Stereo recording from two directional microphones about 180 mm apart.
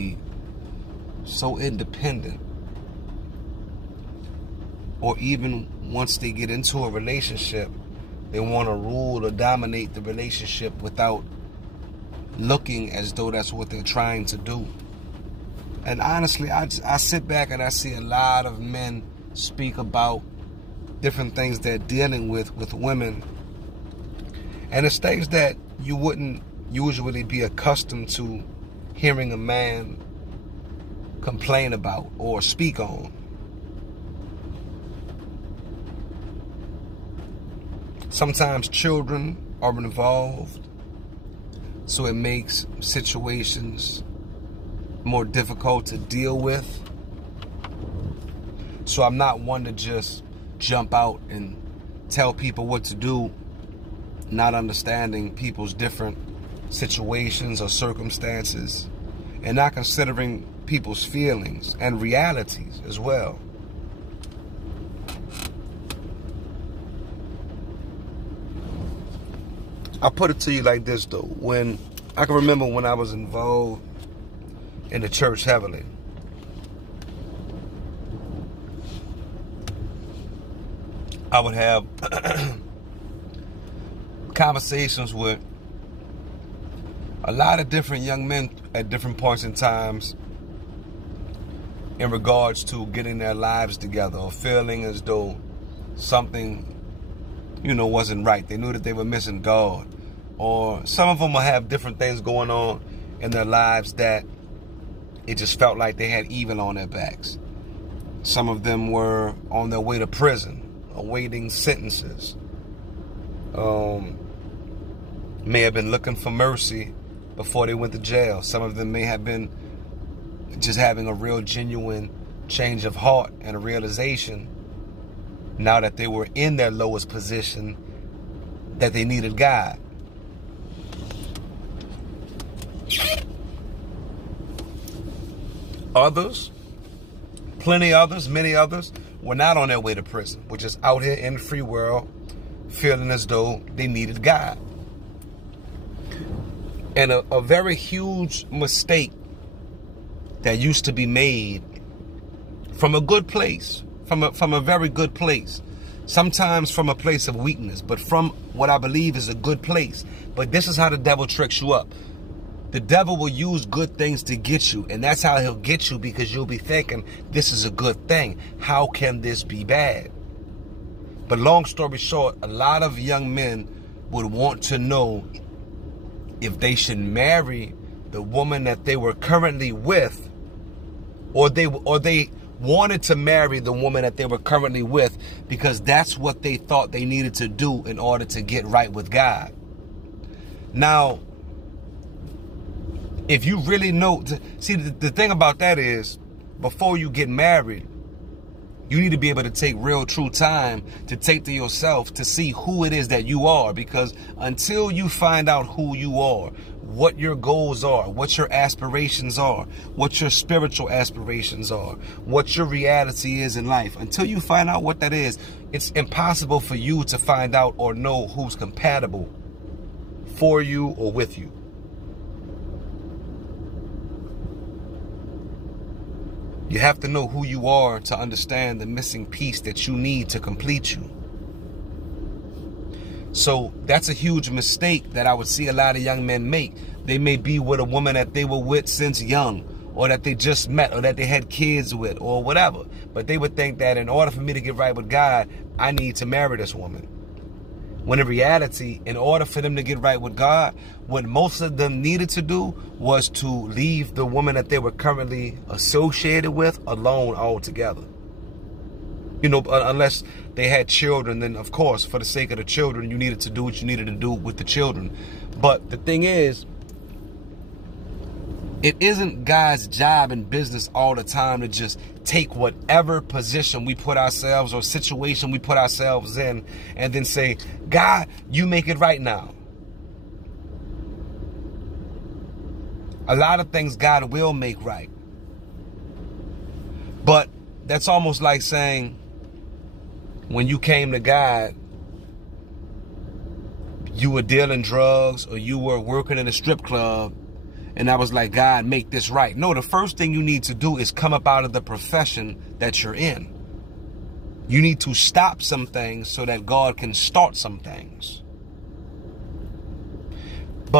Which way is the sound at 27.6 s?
10° right (ahead or behind).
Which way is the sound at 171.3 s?
15° right (ahead or behind).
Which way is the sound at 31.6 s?
15° right (ahead or behind).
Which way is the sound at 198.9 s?
15° right (ahead or behind).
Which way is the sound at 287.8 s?
20° right (ahead or behind).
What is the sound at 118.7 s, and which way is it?
Speech, 15° right (ahead or behind).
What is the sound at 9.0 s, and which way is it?
Speech, 15° right (ahead or behind).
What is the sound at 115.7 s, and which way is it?
Speech, 15° right (ahead or behind).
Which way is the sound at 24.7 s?
10° right (ahead or behind).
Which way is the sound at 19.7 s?
15° right (ahead or behind).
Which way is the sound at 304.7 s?
15° right (ahead or behind).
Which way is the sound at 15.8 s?
15° right (ahead or behind).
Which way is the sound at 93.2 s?
15° right (ahead or behind).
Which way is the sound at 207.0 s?
15° right (ahead or behind).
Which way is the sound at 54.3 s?
20° right (ahead or behind).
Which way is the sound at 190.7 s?
20° right (ahead or behind).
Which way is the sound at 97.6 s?
15° right (ahead or behind).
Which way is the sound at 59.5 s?
15° right (ahead or behind).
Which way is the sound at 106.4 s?
20° right (ahead or behind).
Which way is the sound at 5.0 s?
15° right (ahead or behind).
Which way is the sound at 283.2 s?
15° right (ahead or behind).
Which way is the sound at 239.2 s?
20° right (ahead or behind).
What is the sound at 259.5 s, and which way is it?
Speech, 15° right (ahead or behind).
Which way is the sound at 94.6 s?
15° right (ahead or behind).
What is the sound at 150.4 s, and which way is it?
A man's voice, 15° right (ahead or behind).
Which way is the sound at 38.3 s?
15° right (ahead or behind).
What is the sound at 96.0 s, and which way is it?
Speech, 15° right (ahead or behind).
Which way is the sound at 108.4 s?
20° right (ahead or behind).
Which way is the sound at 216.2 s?
15° right (ahead or behind).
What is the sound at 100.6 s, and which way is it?
Speech, 15° right (ahead or behind).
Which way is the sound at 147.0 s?
15° right (ahead or behind).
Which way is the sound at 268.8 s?
20° right (ahead or behind).